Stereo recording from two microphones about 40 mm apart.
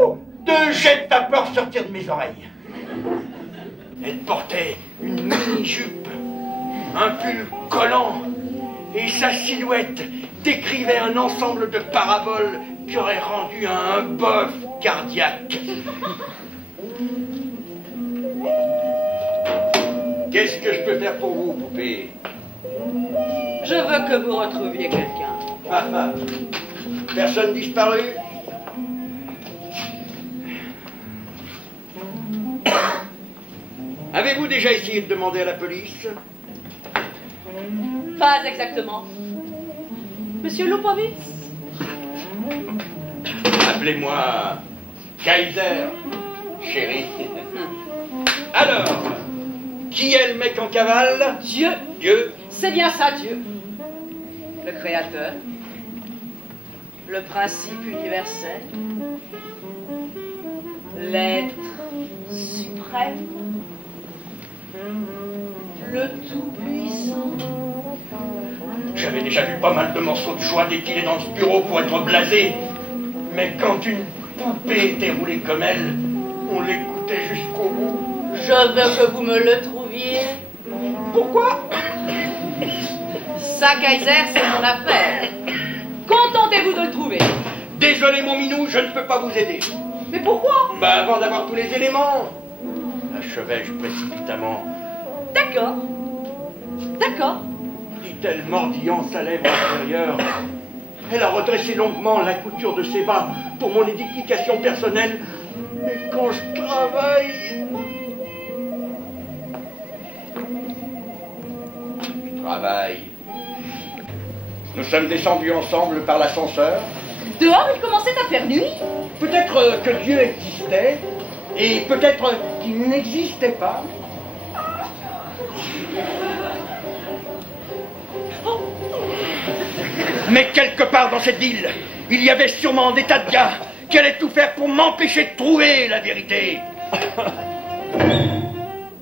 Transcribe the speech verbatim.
De jette ta peur sortir de mes oreilles. Elle portait une mini-jupe, un pull collant, et sa silhouette décrivait un ensemble de paraboles qui aurait rendu un bœuf cardiaque. Qu'est-ce que je peux faire pour vous, poupée? Je veux que vous retrouviez quelqu'un. Ah, ah. Personne disparu? Avez-vous déjà essayé de demander à la police? Pas exactement. Monsieur Lupowitz? Appelez-moi Kaiser, chérie. Alors, qui est le mec en cavale? Dieu. Dieu? C'est bien ça, Dieu. Le créateur. Le principe universel. L'être suprême. Le tout-puissant. J'avais déjà vu pas mal de morceaux de joie défilés dans ce bureau pour être blasé. Mais quand une poupée était roulée comme elle, on l'écoutait jusqu'au bout. Je veux que vous me le trouviez. Pourquoi? Ça, Kaiser, c'est mon affaire. Contentez-vous de le trouver. Désolé, mon minou, je ne peux pas vous aider. Mais pourquoi? Bah, avant d'avoir tous les éléments. Achevai-je précipitamment. D'accord. D'accord. Dit-elle, mordillant sa lèvre inférieure. Elle a redressé longuement la couture de ses bas pour mon édification personnelle. Mais quand je travaille... Je travaille. Nous sommes descendus ensemble par l'ascenseur. Dehors, il commençait à faire nuit. Peut-être que Dieu existait, et peut-être qu'il n'existait pas. Mais quelque part dans cette ville, il y avait sûrement des tas de gars qui allaient tout faire pour m'empêcher de trouver la vérité.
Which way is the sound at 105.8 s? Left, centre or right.
Right.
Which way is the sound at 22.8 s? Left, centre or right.
Right.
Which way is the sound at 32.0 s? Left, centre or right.
Right.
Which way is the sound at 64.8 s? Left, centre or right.
Right.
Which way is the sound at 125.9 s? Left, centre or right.
Right.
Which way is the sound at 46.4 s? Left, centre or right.
Right.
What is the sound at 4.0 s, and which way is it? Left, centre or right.
Speech, right.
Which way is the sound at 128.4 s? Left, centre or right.
Right.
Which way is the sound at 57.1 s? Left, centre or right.
Right.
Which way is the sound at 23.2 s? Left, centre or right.
Right.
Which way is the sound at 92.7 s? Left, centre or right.
Right.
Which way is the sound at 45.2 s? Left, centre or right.
Right.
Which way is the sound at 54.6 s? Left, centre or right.
Right.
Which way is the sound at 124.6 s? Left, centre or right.
Right.